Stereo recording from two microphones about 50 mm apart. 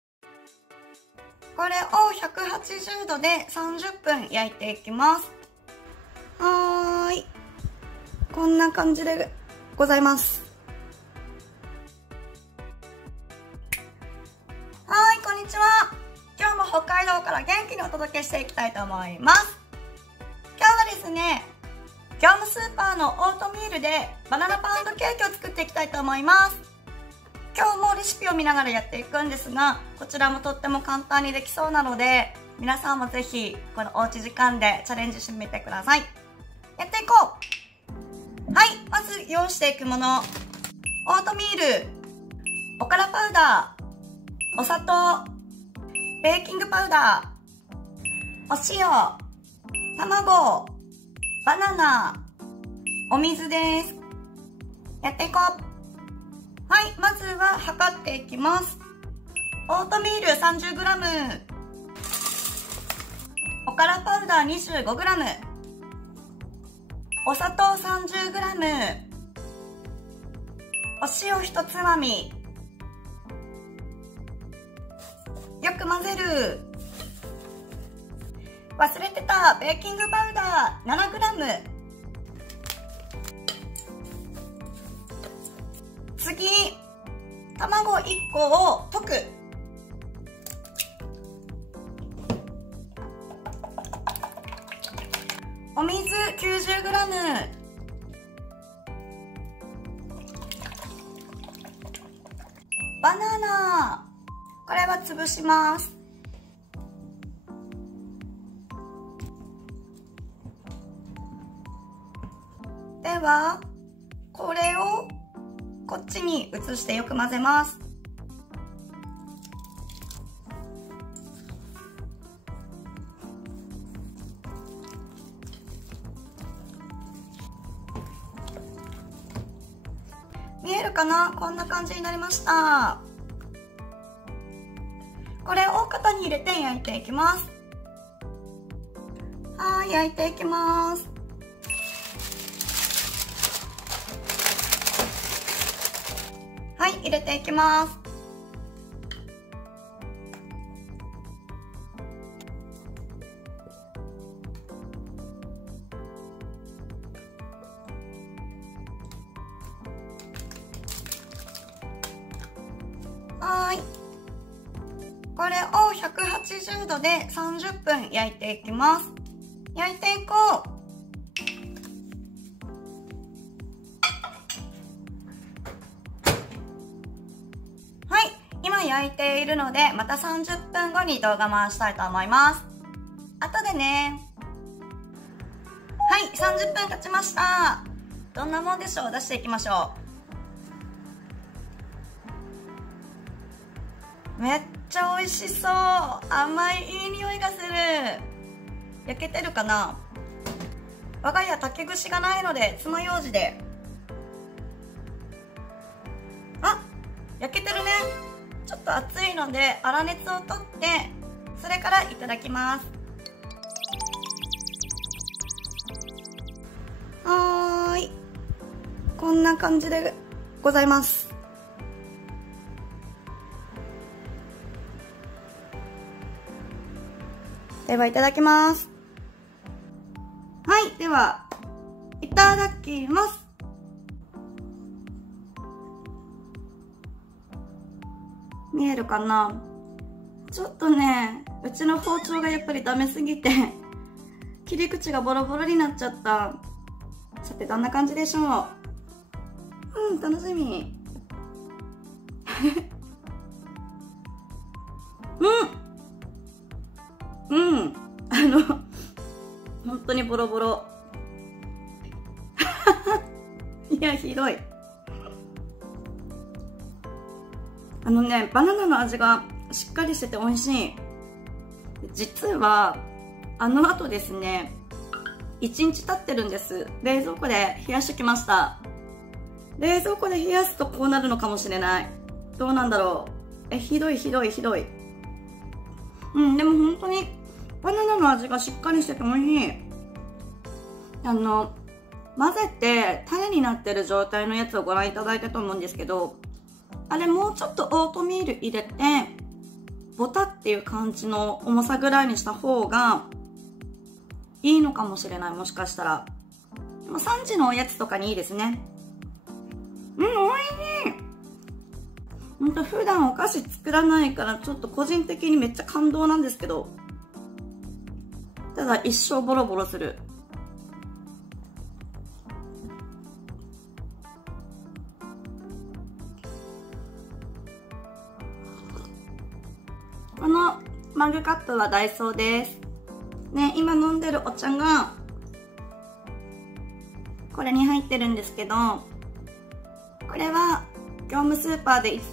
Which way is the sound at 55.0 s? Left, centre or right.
Right.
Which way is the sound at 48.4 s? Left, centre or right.
Right.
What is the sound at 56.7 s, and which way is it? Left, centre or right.
Speech, right.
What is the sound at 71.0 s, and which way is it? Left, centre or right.
Speech, right.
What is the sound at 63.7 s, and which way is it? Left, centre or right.
Speech, right.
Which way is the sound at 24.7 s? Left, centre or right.
Centre.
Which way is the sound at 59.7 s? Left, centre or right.
Right.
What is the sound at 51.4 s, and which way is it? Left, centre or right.
Speech, right.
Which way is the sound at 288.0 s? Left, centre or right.
Right.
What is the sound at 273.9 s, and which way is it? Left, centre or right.
A woman's voice, right.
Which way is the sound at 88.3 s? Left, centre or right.
Right.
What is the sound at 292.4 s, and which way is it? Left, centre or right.
Speech, right.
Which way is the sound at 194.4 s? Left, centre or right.
Centre.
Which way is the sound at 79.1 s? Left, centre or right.
Right.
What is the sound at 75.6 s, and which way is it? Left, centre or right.
Speech, right.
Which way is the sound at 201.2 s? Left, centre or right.
Centre.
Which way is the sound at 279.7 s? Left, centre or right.
Right.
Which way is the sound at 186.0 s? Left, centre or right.
Centre.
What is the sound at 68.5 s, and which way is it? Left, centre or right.
Music, right.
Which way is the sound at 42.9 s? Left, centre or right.
Right.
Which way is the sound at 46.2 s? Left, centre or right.
Right.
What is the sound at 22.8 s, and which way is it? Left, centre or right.
Speech, right.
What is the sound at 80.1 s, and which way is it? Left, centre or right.
Speech, right.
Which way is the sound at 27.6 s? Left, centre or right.
Centre.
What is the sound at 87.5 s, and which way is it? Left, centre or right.
Speech, right.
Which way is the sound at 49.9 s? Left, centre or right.
Right.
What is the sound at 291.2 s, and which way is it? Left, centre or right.
Music, centre.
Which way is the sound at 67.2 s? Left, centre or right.
Right.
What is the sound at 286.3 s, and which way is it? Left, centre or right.
Music, right.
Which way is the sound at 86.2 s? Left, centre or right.
Right.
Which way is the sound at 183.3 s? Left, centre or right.
Centre.